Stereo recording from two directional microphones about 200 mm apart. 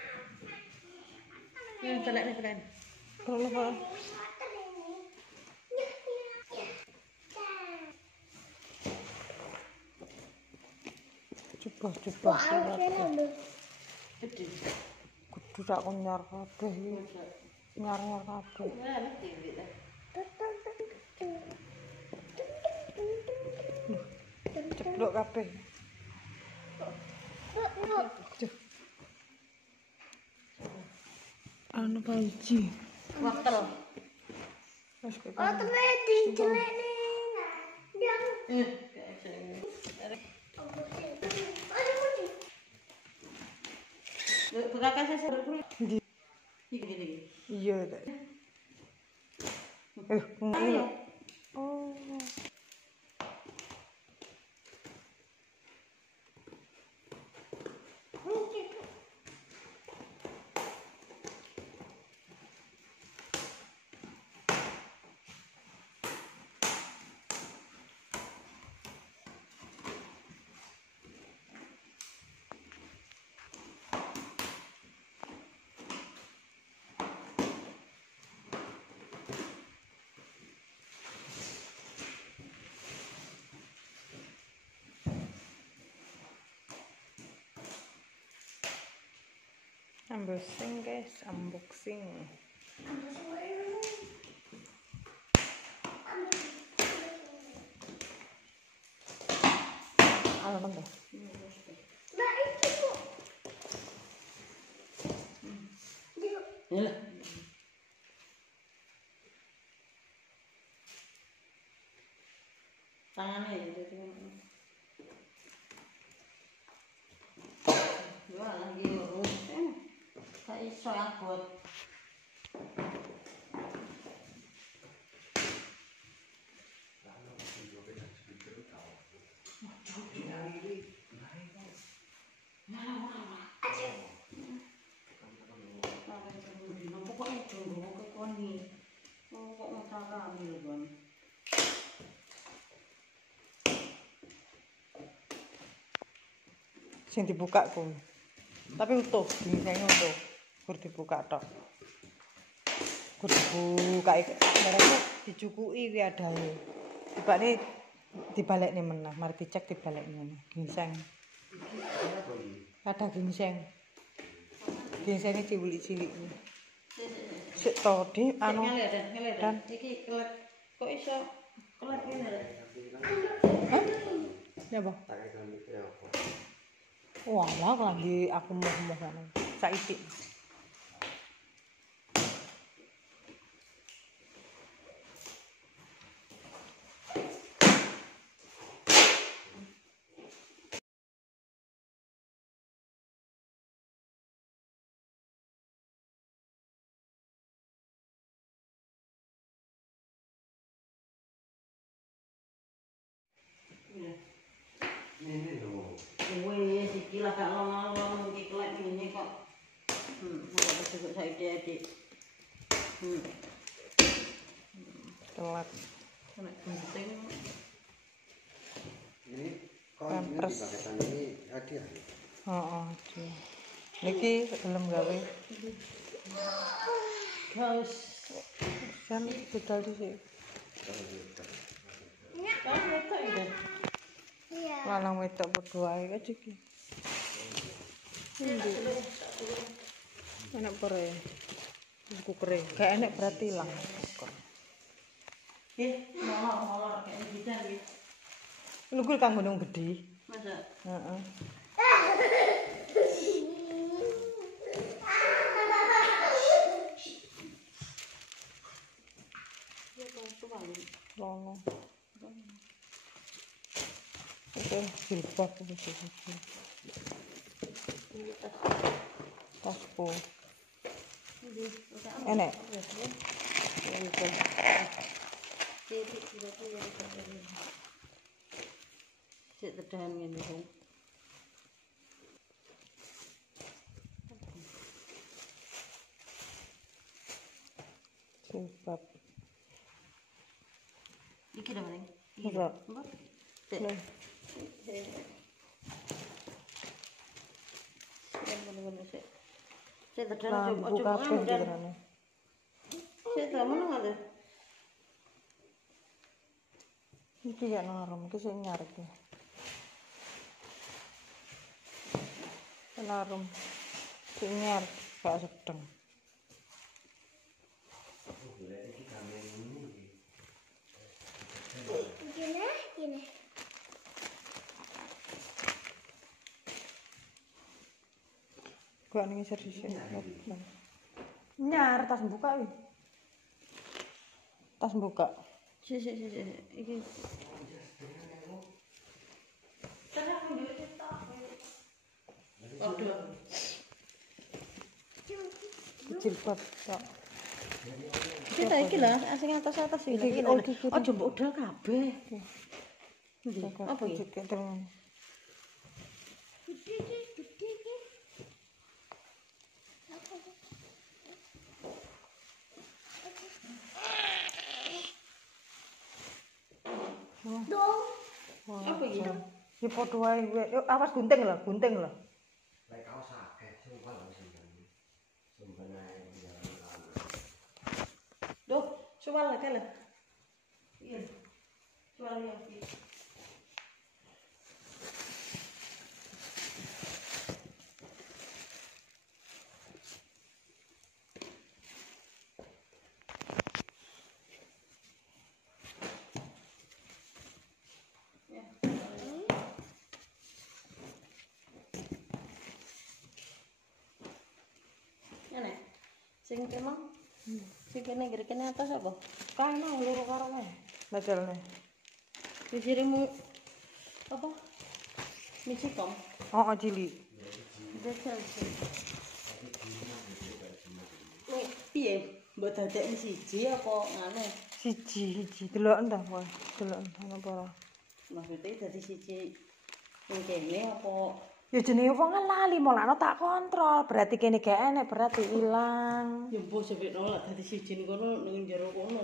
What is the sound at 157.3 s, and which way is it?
A woman's voice, 10° right (ahead or behind).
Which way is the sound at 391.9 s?
5° left (ahead or behind).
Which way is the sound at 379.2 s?
55° right (ahead or behind).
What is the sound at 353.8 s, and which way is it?
Speech, 5° right (ahead or behind).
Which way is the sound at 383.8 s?
35° left (ahead or behind).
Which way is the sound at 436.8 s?
35° right (ahead or behind).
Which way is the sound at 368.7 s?
15° right (ahead or behind).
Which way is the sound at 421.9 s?
45° right (ahead or behind).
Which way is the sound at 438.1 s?
55° right (ahead or behind).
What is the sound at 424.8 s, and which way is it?
Speech, 5° left (ahead or behind).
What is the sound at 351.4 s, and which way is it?
Speech, 10° right (ahead or behind).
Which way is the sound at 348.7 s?
45° right (ahead or behind).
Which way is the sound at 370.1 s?
20° right (ahead or behind).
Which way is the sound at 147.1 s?
5° right (ahead or behind).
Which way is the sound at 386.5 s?
20° left (ahead or behind).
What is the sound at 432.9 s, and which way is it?
A woman's voice, 5° right (ahead or behind).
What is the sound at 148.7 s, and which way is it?
Speech, 5° left (ahead or behind).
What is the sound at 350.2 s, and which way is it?
Speech, 5° left (ahead or behind).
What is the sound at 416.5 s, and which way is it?
Speech, 5° right (ahead or behind).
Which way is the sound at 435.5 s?
20° right (ahead or behind).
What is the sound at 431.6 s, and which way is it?
A woman's voice, 15° right (ahead or behind).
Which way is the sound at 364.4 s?
5° left (ahead or behind).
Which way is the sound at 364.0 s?
10° left (ahead or behind).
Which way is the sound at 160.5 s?
15° right (ahead or behind).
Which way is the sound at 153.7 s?
15° right (ahead or behind).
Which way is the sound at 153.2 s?
5° right (ahead or behind).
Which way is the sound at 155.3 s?
40° right (ahead or behind).